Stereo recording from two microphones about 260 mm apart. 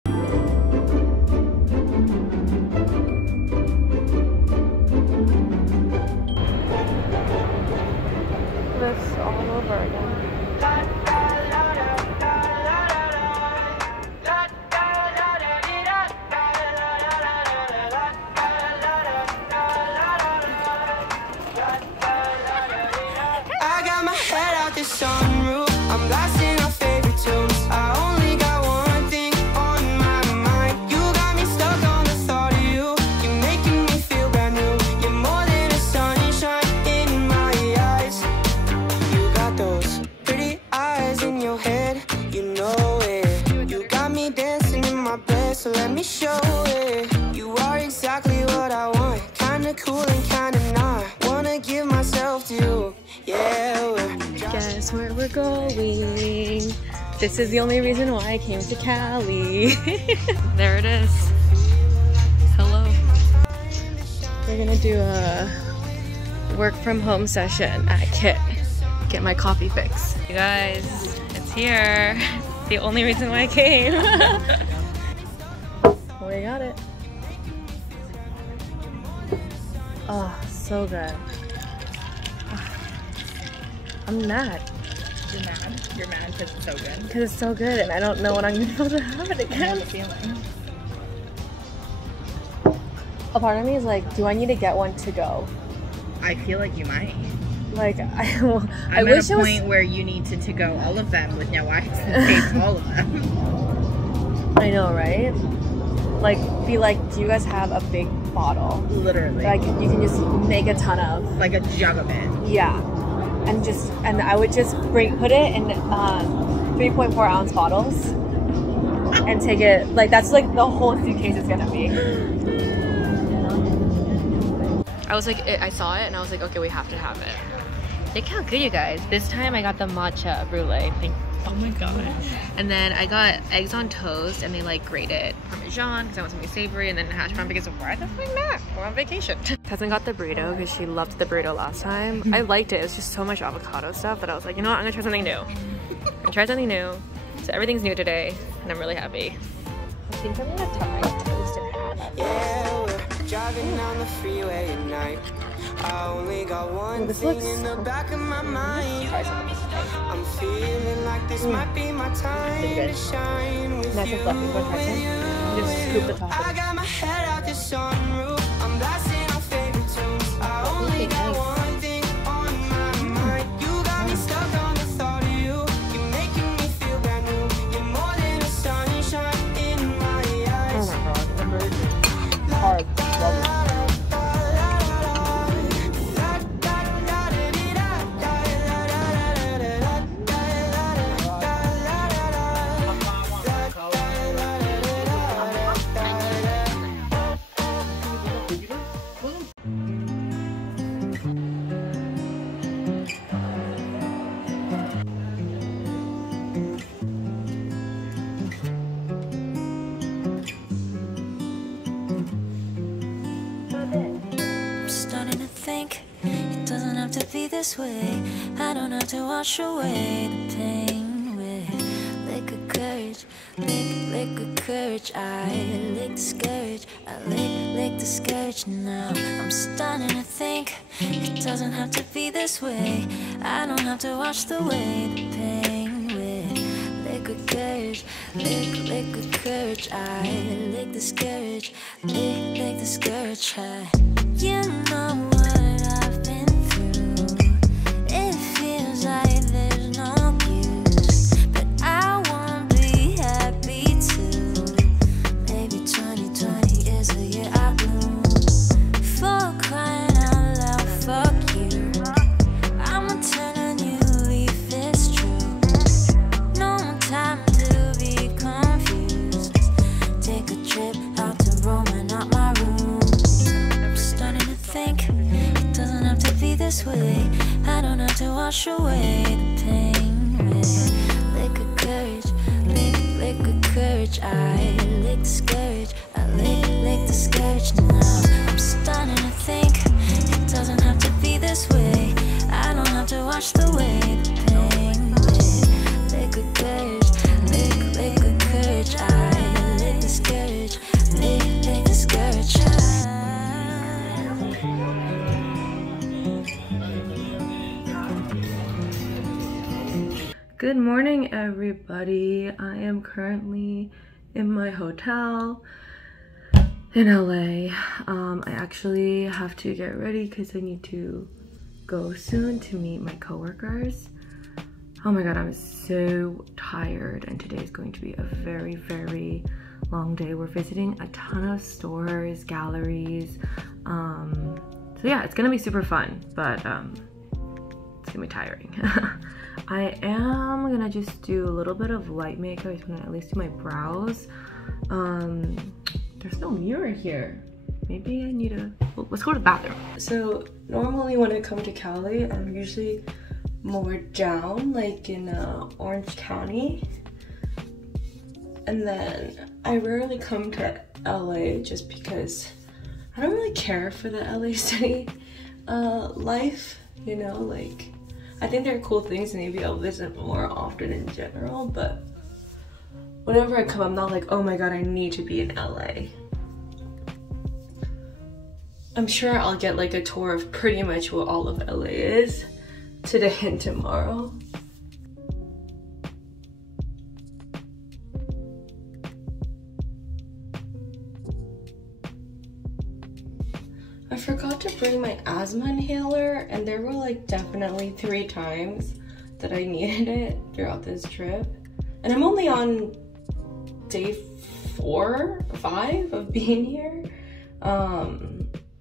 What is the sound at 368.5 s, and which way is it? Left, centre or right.
Speech, centre.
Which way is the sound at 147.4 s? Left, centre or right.
Centre.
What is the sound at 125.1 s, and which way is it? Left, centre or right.
Speech, centre.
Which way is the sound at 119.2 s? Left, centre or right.
Centre.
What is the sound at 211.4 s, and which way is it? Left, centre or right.
Music, centre.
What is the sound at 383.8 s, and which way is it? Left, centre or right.
Speech, centre.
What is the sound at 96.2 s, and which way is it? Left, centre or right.
Speech, right.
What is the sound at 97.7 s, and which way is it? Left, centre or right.
Speech, centre.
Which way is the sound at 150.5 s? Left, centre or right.
Centre.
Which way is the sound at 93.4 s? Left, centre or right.
Centre.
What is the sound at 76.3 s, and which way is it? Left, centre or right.
Speech, centre.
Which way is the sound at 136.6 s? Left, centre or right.
Centre.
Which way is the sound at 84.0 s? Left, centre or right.
Centre.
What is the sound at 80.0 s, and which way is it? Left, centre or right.
Speech, centre.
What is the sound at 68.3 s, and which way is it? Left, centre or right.
Speech, centre.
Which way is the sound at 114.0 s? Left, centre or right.
Centre.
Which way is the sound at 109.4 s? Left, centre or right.
Centre.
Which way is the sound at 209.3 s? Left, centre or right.
Centre.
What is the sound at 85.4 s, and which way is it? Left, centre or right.
Speech, right.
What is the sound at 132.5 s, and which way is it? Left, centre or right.
Speech, centre.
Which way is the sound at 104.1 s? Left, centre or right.
Centre.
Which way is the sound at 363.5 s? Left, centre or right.
Centre.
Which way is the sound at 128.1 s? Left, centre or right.
Centre.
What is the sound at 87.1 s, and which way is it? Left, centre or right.
Speech, centre.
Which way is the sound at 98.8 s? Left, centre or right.
Right.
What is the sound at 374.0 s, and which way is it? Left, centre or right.
Speech, centre.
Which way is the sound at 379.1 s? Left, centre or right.
Centre.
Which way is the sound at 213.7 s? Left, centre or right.
Centre.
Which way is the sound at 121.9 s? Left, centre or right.
Right.